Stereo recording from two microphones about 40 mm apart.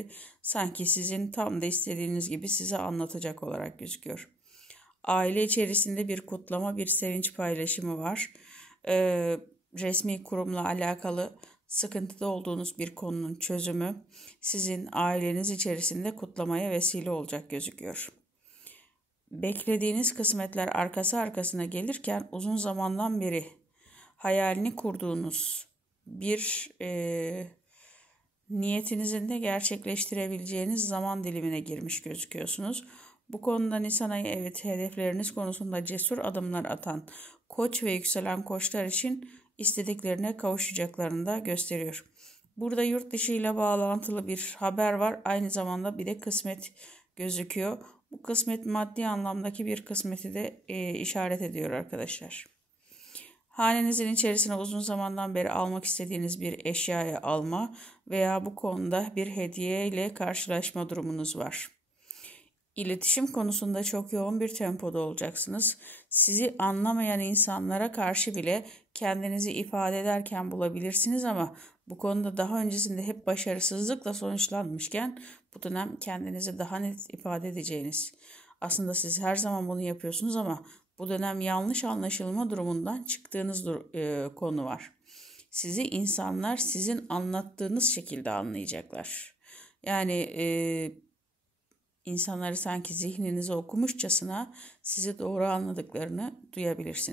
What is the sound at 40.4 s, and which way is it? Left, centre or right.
Speech, left.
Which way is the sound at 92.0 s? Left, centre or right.
Left.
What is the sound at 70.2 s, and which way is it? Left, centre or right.
Speech, left.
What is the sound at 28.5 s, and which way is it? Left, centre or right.
A woman's voice, left.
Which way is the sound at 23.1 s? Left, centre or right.
Left.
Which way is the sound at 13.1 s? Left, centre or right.
Centre.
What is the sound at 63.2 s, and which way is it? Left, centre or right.
Speech, centre.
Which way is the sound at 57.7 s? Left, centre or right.
Left.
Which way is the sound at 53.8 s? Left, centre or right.
Left.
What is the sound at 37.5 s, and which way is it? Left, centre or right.
Speech, left.